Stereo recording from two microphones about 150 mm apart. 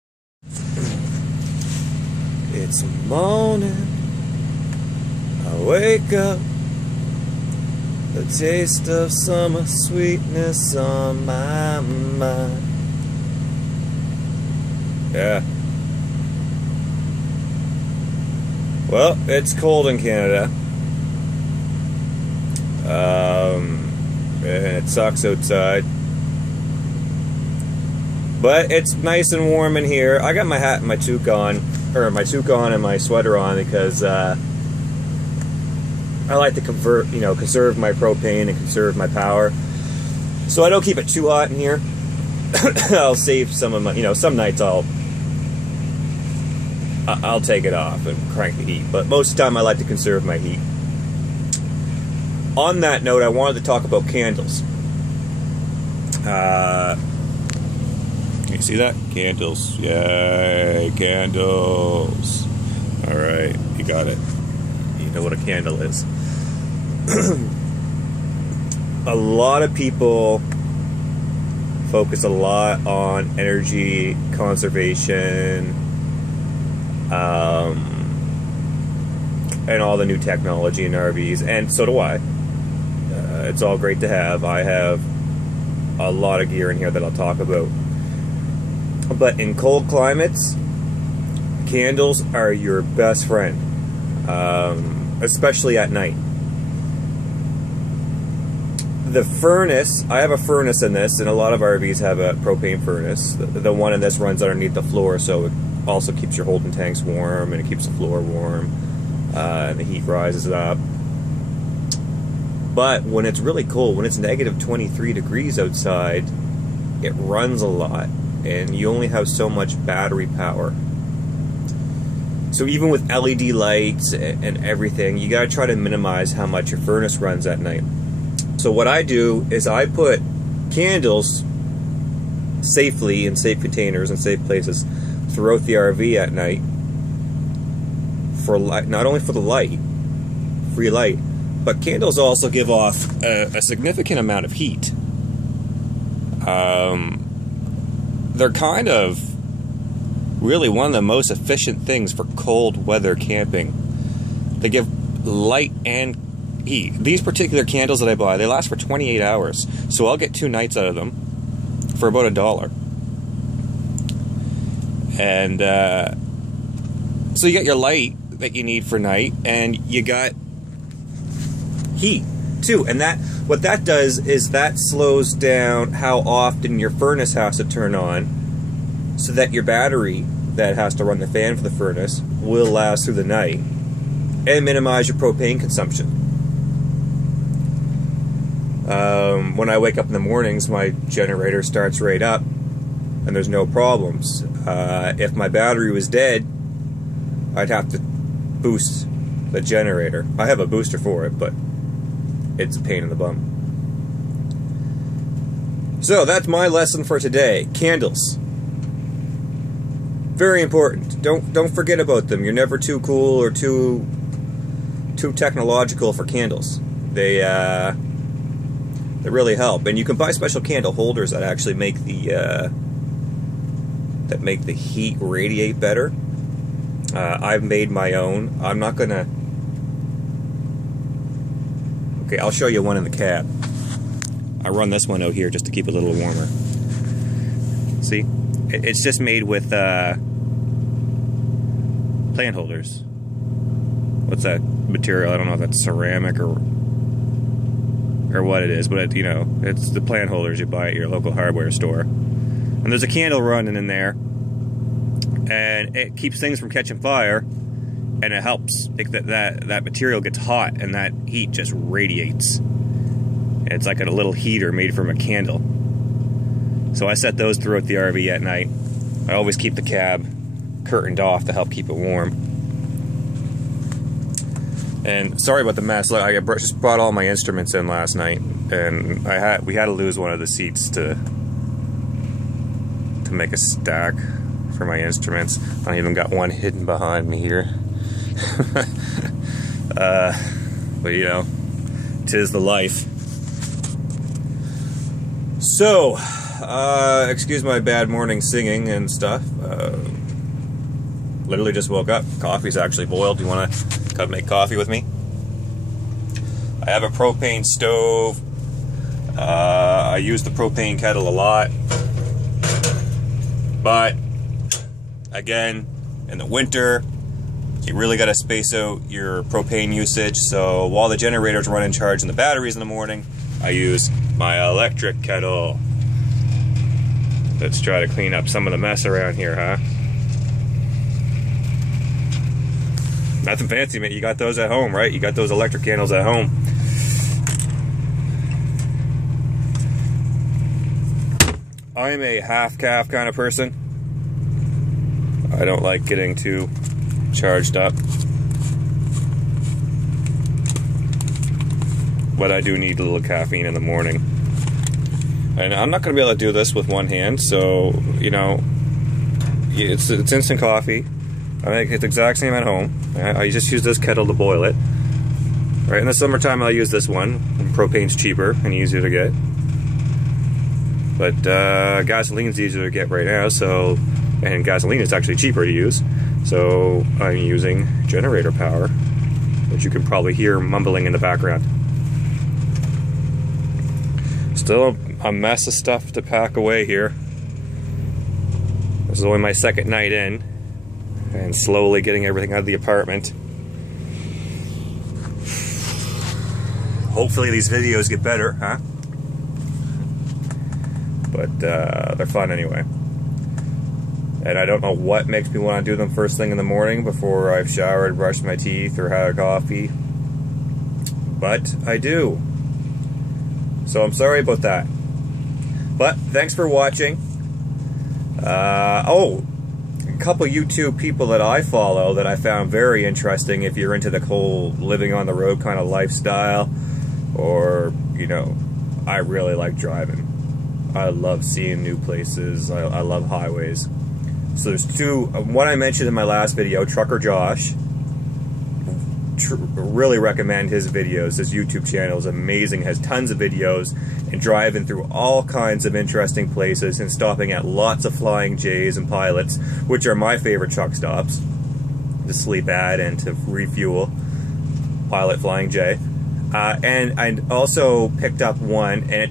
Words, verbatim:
It's morning, I wake up, the taste of summer sweetness on my mind. Yeah. Well, it's cold in Canada. Um, and it sucks outside. But it's nice and warm in here. I got my hat and my toque on, or my toque on and my sweater on because uh, I like to convert, you know, conserve my propane and conserve my power. So I don't keep it too hot in here. I'll save some of my, you know, some nights I'll I'll take it off and crank the heat. But most of the time I like to conserve my heat. On that note, I wanted to talk about candles. Uh, can you see that? Candles. Yay, candles. Alright, you got it. You know what a candle is. A lot of people focus a lot on energy conservation, um, and all the new technology in R Vs, and so do I. Uh, it's all great to have. I have a lot of gear in here that I'll talk about. But in cold climates, candles are your best friend, um, especially at night. The furnace, I have a furnace in this, and a lot of R Vs have a propane furnace. The, the one in this runs underneath the floor, so it also keeps your holding tanks warm, and it keeps the floor warm, uh, and the heat rises up. But when it's really cold, when it's negative twenty-three degrees outside, it runs a lot, and you only have so much battery power. So even with L E D lights and everything, you gotta try to minimize how much your furnace runs at night. So what I do is I put candles safely in safe containers and safe places throughout the R V at night, for light, not only for the light, free light, but candles also give off a, a significant amount of heat. Um, they're kind of really one of the most efficient things for cold weather camping. They give light and heat. These particular candles that I buy, they last for twenty-eight hours, so I'll get two nights out of them for about a dollar. And uh, so you got your light that you need for night, and you got heat too. And that, what that does is that slows down how often your furnace has to turn on, so that your battery that has to run the fan for the furnace will last through the night and minimize your propane consumption. Um, when I wake up in the mornings, my generator starts right up and there's no problems. Uh, if my battery was dead, I'd have to boost the generator. I have a booster for it, but it's a pain in the bum. So that's my lesson for today. Candles. Very important. Don't don't forget about them. You're never too cool or too too technological for candles. They uh, they really help, and you can buy special candle holders that actually make the uh, that make the heat radiate better. Uh, I've made my own. I'm not gonna. Okay, I'll show you one in the cab. I run this one out here just to keep it a little warmer. See, it's just made with uh, plant holders. what's that material? I don't know if that's ceramic or or what it is, but it, you know, it's the plant holders you buy at your local hardware store. And there's a candle running in there, and it keeps things from catching fire, and it helps that that that material gets hot, and that heat just radiates. It's like a little heater made from a candle. So I set those throughout the R V at night. I always keep the cab curtained off to help keep it warm. And sorry about the mess. I just brought all my instruments in last night, and I had we had to lose one of the seats to to make a stack for my instruments. I even got one hidden behind me here. uh, but you know, 'tis the life. So, uh, excuse my bad morning singing and stuff. Uh, literally just woke up. Coffee's actually boiled. You want to come make coffee with me? I have a propane stove. Uh, I use the propane kettle a lot. But, again, in the winter, you really got to space out your propane usage. So while the generator's running charge and the batteries in the morning, I use my electric kettle. Let's try to clean up some of the mess around here, huh? Nothing fancy, man. You got those at home, right? You got those electric candles at home. I'm a half-calf kind of person. I don't like getting too charged up. But I do need a little caffeine in the morning. And I'm not going to be able to do this with one hand, so, you know, it's, it's instant coffee. I make it the exact same at home. I just use this kettle to boil it. Right, in the summertime I'll use this one. Propane's cheaper and easier to get. But uh, gasoline's easier to get right now, so, and gasoline is actually cheaper to use. So I'm using generator power, which you can probably hear mumbling in the background. Still a mess of stuff to pack away here. This is only my second night in, and slowly getting everything out of the apartment. Hopefully these videos get better, huh? But uh, they're fun anyway. And I don't know what makes me want to do them first thing in the morning before I've showered, brushed my teeth, or had a coffee. But I do. So I'm sorry about that. But thanks for watching. Uh, oh, a couple YouTube people that I follow that I found very interesting if you're into the whole living on the road kind of lifestyle. Or, you know, I really like driving. I love seeing new places. I, I love highways. So there's two, one I mentioned in my last video, Trucker Josh. Tr really recommend his videos. His YouTube channel is amazing, has tons of videos, and driving through all kinds of interesting places and stopping at lots of Flying J's and Pilots, which are my favorite truck stops to sleep at and to refuel. Pilot, Flying J. Uh, and I also picked up one, and it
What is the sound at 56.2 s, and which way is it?
Speech, 25° right (ahead or behind).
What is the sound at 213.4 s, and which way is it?
Speech, 5° right (ahead or behind).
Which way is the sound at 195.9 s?
25° right (ahead or behind).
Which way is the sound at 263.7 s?
20° right (ahead or behind).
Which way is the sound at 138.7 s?
25° right (ahead or behind).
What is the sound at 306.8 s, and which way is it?
Speech, centre (ahead or behind).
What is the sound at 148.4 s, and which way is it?
Speech, 40° right (ahead or behind).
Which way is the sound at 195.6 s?
5° right (ahead or behind).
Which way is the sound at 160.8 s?
45° right (ahead or behind).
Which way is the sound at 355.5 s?
30° right (ahead or behind).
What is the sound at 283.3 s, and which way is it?
Speech, 20° right (ahead or behind).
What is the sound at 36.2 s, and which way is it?
Speech, 10° right (ahead or behind).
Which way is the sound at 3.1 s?
5° right (ahead or behind).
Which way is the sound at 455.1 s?
15° right (ahead or behind).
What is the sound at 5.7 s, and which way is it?
Vehicle, 5° right (ahead or behind).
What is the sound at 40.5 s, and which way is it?
Speech, 5° right (ahead or behind).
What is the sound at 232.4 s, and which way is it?
Speech, 5° right (ahead or behind).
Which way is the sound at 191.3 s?
Centre (ahead or behind).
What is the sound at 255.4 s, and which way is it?
Speech, 20° right (ahead or behind).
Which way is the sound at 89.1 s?
10° right (ahead or behind).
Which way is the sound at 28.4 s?
5° right (ahead or behind).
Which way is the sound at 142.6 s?
60° right (ahead or behind).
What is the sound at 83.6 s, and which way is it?
Speech, 10° right (ahead or behind).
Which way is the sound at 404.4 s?
15° right (ahead or behind).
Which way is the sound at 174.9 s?
25° right (ahead or behind).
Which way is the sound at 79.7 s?
10° right (ahead or behind).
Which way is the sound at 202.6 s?
20° right (ahead or behind).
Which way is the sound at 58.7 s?
55° right (ahead or behind).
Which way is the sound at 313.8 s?
10° left (ahead or behind).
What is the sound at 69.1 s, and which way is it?
Speech, 10° right (ahead or behind).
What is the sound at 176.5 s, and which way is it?
Speech, 20° right (ahead or behind).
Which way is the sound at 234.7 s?
55° right (ahead or behind).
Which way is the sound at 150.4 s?
40° right (ahead or behind).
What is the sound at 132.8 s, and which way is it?
Speech, 20° right (ahead or behind).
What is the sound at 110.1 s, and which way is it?
Speech, 15° right (ahead or behind).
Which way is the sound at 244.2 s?
20° right (ahead or behind).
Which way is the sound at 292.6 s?
45° right (ahead or behind).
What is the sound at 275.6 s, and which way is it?
Speech, 30° right (ahead or behind).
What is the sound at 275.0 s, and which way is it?
Speech, 35° right (ahead or behind).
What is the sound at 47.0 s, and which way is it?
Speech, 15° right (ahead or behind).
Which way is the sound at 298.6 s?
Centre (ahead or behind).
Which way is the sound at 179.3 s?
20° right (ahead or behind).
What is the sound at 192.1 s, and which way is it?
Speech, 25° right (ahead or behind).